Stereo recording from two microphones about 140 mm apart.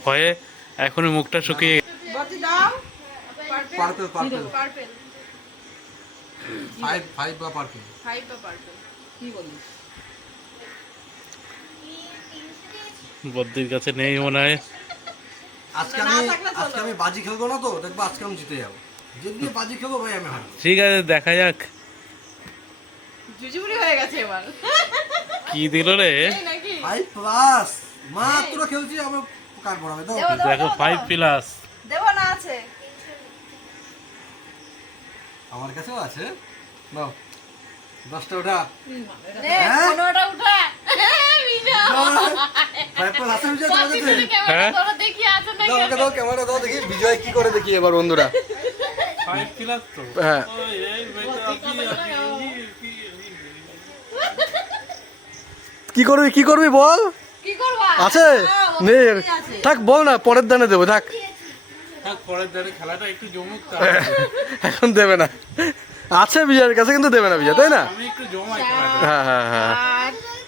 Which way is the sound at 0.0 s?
10° left (ahead or behind).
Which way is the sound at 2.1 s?
30° right (ahead or behind).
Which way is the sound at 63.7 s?
5° right (ahead or behind).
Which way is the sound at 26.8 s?
10° left (ahead or behind).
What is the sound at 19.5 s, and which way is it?
Speech, 10° left (ahead or behind).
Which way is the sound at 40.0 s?
25° right (ahead or behind).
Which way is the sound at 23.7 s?
30° right (ahead or behind).